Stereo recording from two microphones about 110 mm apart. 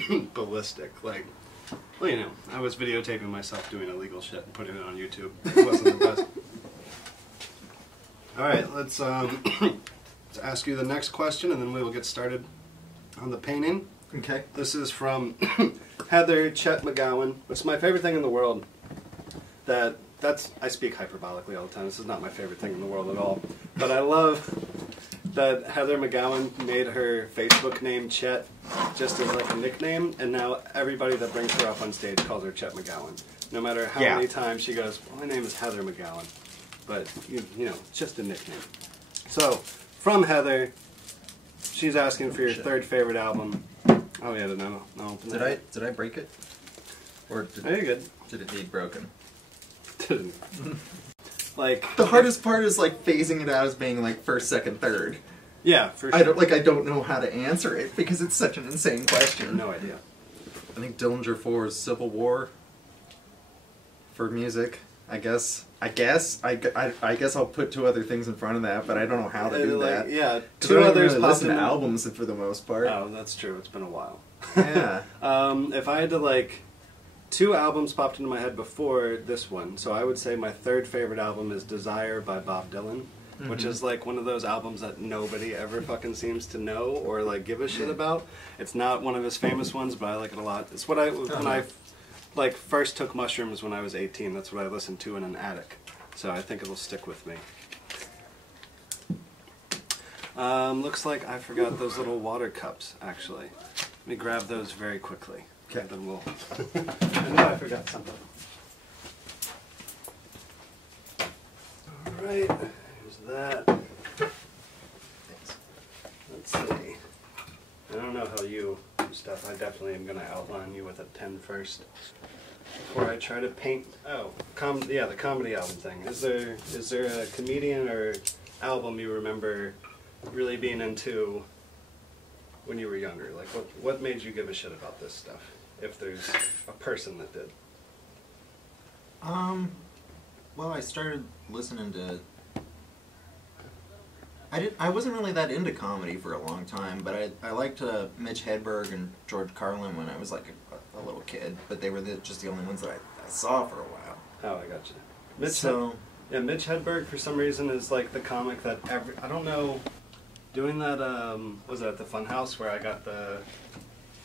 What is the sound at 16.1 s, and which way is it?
Speech, 30° right (ahead or behind).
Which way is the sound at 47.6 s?
20° right (ahead or behind).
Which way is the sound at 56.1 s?
Centre (ahead or behind).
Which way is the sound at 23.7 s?
20° right (ahead or behind).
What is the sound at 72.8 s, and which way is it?
Speech, 20° right (ahead or behind).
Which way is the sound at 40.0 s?
20° right (ahead or behind).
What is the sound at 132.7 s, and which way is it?
A man's voice, 10° right (ahead or behind).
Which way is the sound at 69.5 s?
20° right (ahead or behind).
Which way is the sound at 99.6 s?
Centre (ahead or behind).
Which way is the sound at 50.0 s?
20° right (ahead or behind).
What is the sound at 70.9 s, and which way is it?
Speech, 20° right (ahead or behind).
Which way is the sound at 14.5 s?
Centre (ahead or behind).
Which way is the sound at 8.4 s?
10° right (ahead or behind).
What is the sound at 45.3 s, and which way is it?
Speech, centre (ahead or behind).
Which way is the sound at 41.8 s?
20° right (ahead or behind).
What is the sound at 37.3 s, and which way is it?
Speech, 20° right (ahead or behind).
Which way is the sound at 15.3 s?
20° right (ahead or behind).